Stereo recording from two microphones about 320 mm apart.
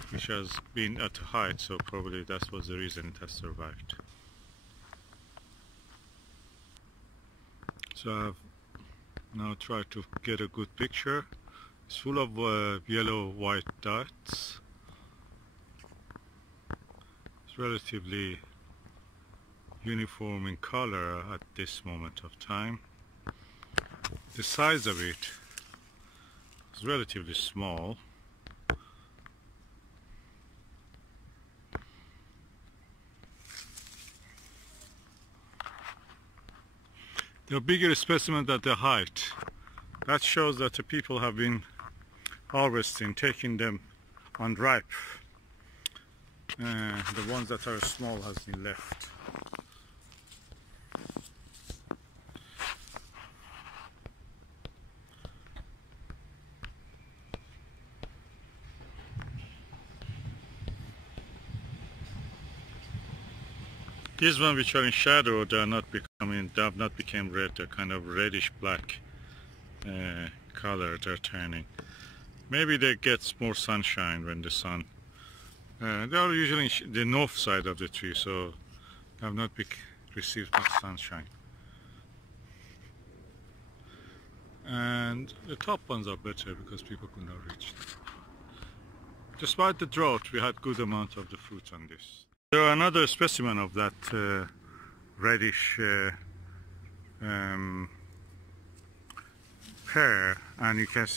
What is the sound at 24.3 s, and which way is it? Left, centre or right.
Speech, centre.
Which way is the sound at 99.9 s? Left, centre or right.
Centre.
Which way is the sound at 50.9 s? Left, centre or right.
Left.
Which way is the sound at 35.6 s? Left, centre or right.
Left.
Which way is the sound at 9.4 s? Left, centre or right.
Centre.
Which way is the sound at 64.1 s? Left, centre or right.
Centre.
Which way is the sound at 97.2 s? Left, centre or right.
Centre.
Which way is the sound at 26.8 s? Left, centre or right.
Centre.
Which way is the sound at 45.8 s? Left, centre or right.
Centre.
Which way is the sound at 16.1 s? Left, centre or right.
Left.